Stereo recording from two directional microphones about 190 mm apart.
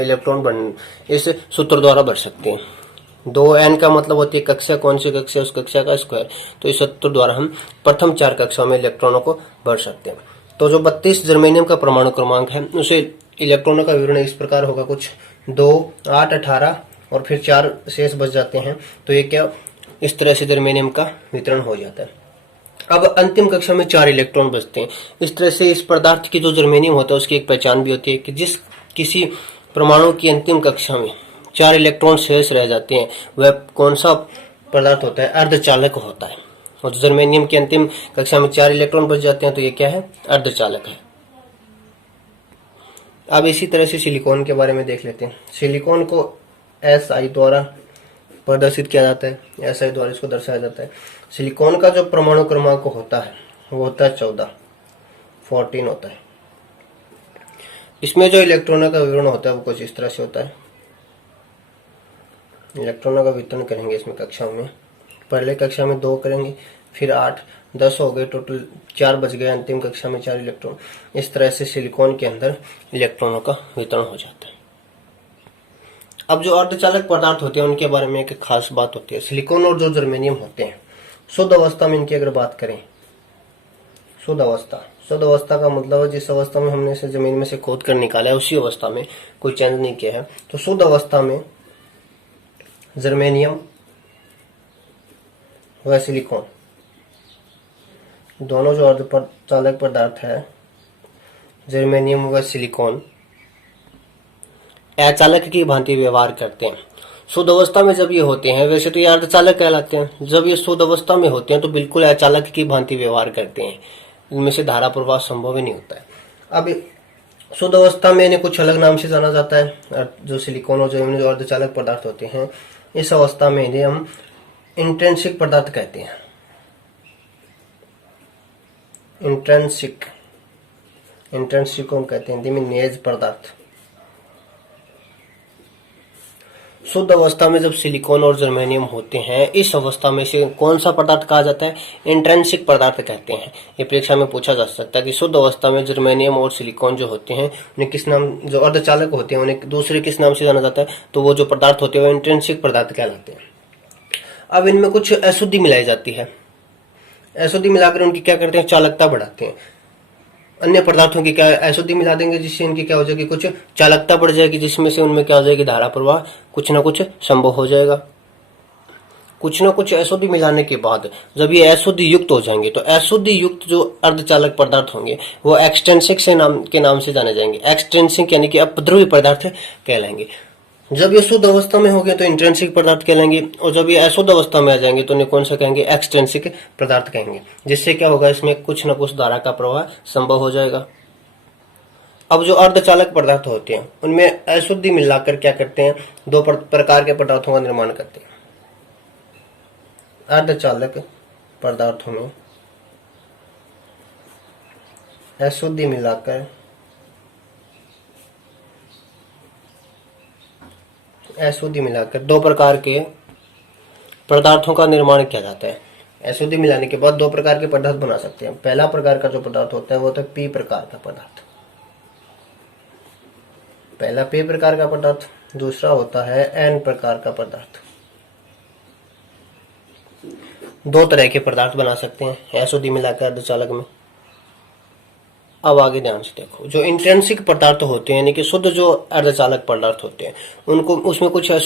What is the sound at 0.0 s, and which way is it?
Speech, 20° left (ahead or behind).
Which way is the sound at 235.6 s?
30° left (ahead or behind).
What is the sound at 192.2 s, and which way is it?
Speech, 35° left (ahead or behind).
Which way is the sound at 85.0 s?
55° left (ahead or behind).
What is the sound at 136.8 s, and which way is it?
Speech, 55° left (ahead or behind).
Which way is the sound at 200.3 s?
55° left (ahead or behind).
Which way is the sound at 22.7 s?
55° left (ahead or behind).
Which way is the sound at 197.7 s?
55° left (ahead or behind).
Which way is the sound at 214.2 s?
30° left (ahead or behind).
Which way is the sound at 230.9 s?
50° left (ahead or behind).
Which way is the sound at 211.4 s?
55° left (ahead or behind).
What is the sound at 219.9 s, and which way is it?
Speech, 55° left (ahead or behind).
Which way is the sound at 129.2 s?
55° left (ahead or behind).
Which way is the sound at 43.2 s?
35° left (ahead or behind).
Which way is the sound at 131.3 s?
55° left (ahead or behind).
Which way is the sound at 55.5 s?
55° left (ahead or behind).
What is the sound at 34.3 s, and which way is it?
A man's voice, 45° left (ahead or behind).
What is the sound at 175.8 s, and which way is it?
Speech, 25° left (ahead or behind).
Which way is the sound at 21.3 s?
50° left (ahead or behind).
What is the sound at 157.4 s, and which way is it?
Speech, 55° left (ahead or behind).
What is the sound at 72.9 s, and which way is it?
Speech, 40° left (ahead or behind).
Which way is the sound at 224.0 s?
55° left (ahead or behind).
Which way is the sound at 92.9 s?
55° left (ahead or behind).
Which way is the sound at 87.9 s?
45° left (ahead or behind).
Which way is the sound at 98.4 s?
55° left (ahead or behind).